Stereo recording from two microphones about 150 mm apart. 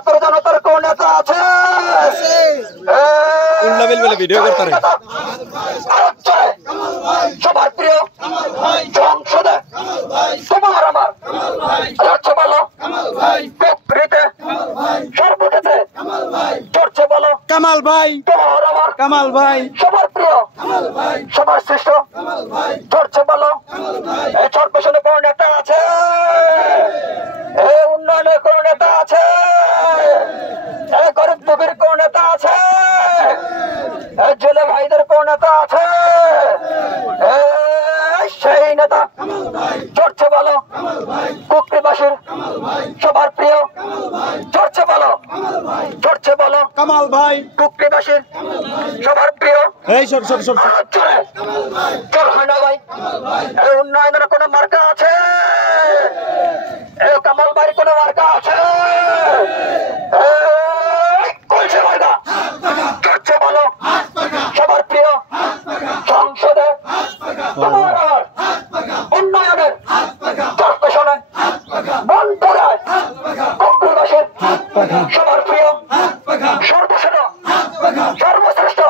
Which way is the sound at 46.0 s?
60° right (ahead or behind).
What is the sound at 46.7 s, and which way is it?
A man's voice, 50° left (ahead or behind).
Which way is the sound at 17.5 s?
30° left (ahead or behind).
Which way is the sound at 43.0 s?
45° right (ahead or behind).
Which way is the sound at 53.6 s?
90° right.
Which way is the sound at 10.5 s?
35° right (ahead or behind).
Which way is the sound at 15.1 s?
55° right (ahead or behind).